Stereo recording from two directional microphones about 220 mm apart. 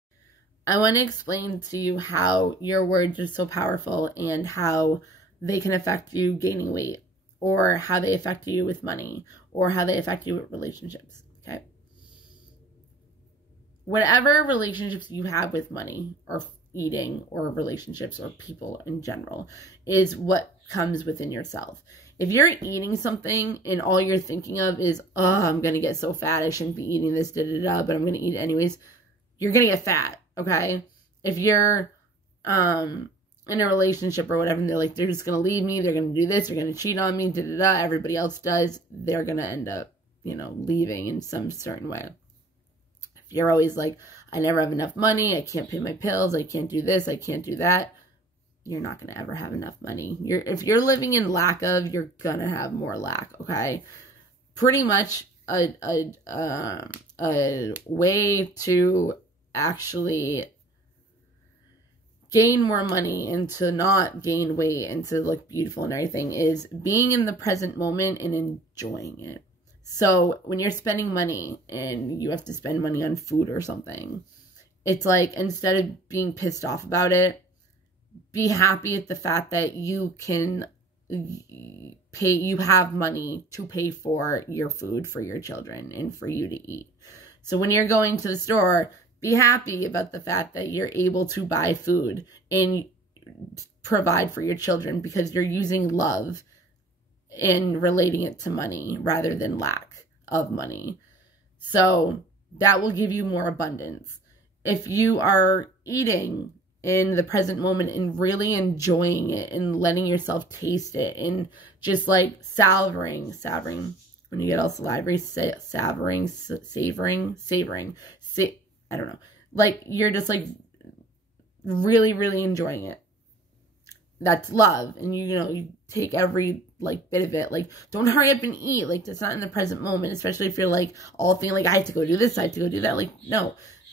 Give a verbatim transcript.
I want to explain to you how your words are so powerful and how they can affect you gaining weight, or how they affect you with money, or how they affect you with relationships, okay? Whatever relationships you have with money, or eating, or relationships, or people in general, is what comes within yourself. If you're eating something and all you're thinking of is, oh, I'm going to get so fat, I shouldn't be eating this, da da da, but I'm going to eat it anyways, you're going to get fat. Okay, if you're um, in a relationship or whatever, and they're like, they're just going to leave me, they're going to do this, they're going to cheat on me, da da da, everybody else does, they're going to end up, you know, leaving in some certain way. If you're always like, I never have enough money, I can't pay my bills, I can't do this, I can't do that, you're not going to ever have enough money. You're, if you're living in lack of, you're going to have more lack, okay? Pretty much a, a, uh, a way to actually gain more money and to not gain weight and to look beautiful and everything is being in the present moment and enjoying it. So when you're spending money and you have to spend money on food or something, it's like, instead of being pissed off about it, be happy at the fact that you can pay, you have money to pay for your food for your children and for you to eat. So when you're going to the store, be happy about the fact that you're able to buy food and provide for your children, because you're using love and relating it to money rather than lack of money. So that will give you more abundance. If you are eating in the present moment and really enjoying it and letting yourself taste it and just like savoring, savoring, when you get all salivary, sa savoring, savoring, savoring, sa I don't know. Like, you're just, like, really, really enjoying it. That's love. And, you, you know, you take every, like, bit of it. Like, don't hurry up and eat. Like, that's not in the present moment. Especially if you're, like, all thinking, like, I have to go do this, I have to go do that. Like, no.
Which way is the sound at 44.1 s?
15° left (ahead or behind).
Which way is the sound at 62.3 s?
15° left (ahead or behind).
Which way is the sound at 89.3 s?
15° left (ahead or behind).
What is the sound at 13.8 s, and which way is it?
Speech, 15° left (ahead or behind).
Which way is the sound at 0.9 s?
15° left (ahead or behind).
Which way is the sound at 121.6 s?
20° left (ahead or behind).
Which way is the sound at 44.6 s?
15° left (ahead or behind).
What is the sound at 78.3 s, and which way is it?
A woman's voice, 15° left (ahead or behind).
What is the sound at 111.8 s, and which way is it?
Speech, 20° left (ahead or behind).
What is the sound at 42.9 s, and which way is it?
Speech, 15° left (ahead or behind).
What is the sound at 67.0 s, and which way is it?
A woman's voice, 15° left (ahead or behind).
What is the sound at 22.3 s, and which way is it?
Speech, 15° left (ahead or behind).